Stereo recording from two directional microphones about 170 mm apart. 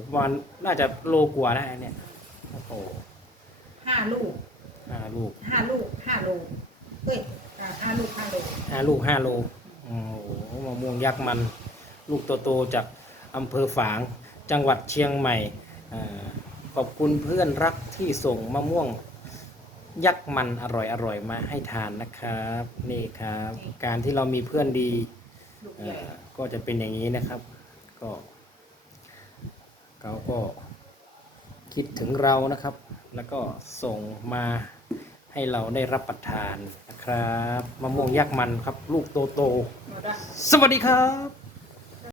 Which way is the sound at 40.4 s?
20° left (ahead or behind).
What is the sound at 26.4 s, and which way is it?
Speech, 15° left (ahead or behind).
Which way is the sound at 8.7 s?
10° left (ahead or behind).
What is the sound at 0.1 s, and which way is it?
Speech, 10° left (ahead or behind).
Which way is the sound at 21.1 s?
10° left (ahead or behind).